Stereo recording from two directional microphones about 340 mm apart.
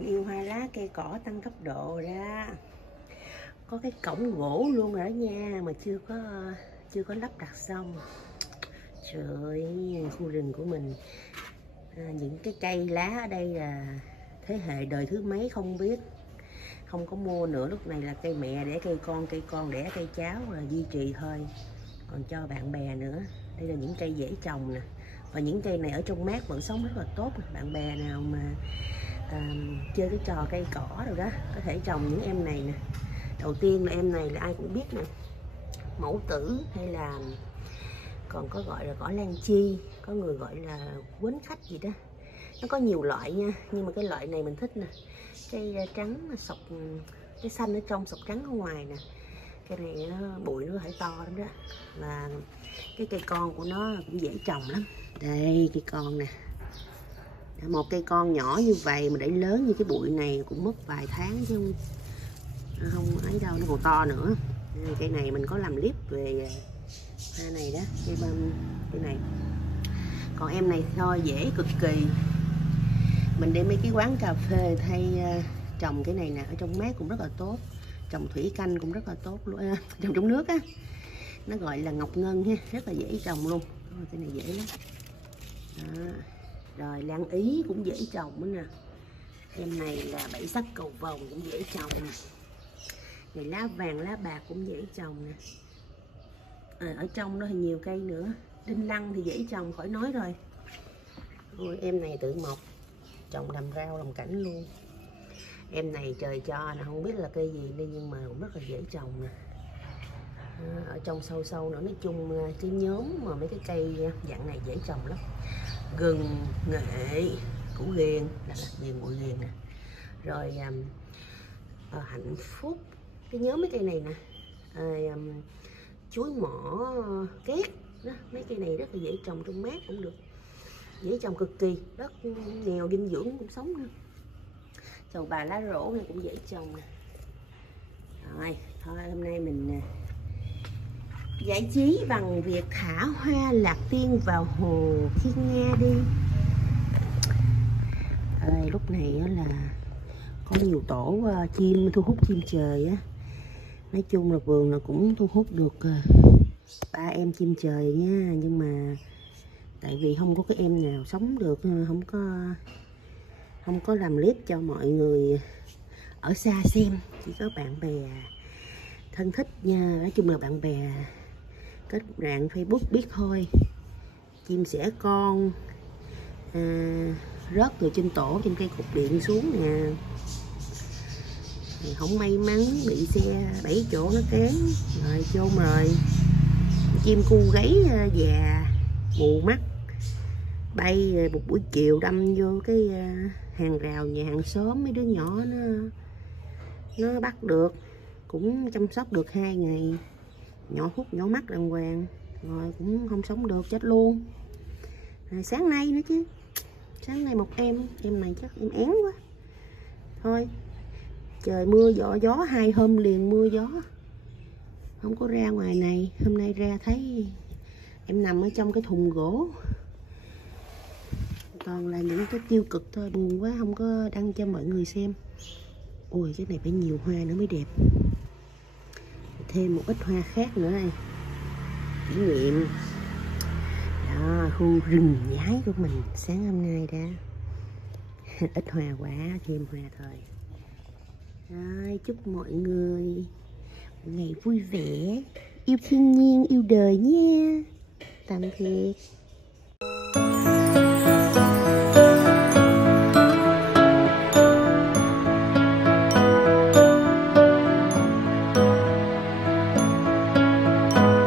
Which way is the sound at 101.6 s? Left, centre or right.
Centre.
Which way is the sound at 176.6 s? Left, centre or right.
Centre.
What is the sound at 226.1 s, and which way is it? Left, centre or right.
Speech, centre.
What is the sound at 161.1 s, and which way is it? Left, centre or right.
A woman's voice, centre.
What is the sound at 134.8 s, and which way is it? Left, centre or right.
Speech, centre.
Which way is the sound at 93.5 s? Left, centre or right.
Centre.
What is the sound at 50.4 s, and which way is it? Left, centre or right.
Speech, centre.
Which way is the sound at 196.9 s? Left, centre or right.
Centre.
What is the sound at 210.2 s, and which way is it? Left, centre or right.
A woman's voice, centre.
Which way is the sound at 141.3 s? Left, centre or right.
Centre.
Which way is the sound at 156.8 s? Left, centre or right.
Centre.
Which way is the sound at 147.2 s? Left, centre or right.
Centre.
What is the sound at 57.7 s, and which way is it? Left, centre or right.
Speech, centre.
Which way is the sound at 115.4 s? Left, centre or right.
Centre.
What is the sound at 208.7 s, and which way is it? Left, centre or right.
A woman's voice, centre.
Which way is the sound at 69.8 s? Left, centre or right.
Centre.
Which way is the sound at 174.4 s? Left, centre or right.
Centre.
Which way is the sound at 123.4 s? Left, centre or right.
Centre.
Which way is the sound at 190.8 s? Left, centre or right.
Centre.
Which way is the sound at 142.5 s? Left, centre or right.
Centre.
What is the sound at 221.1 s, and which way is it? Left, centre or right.
Speech, centre.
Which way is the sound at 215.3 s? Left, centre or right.
Centre.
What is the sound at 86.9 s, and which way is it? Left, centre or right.
Speech, centre.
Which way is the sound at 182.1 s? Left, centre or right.
Centre.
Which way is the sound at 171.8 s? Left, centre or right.
Centre.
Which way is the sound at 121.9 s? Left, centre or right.
Centre.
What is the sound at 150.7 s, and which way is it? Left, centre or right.
A woman's voice, centre.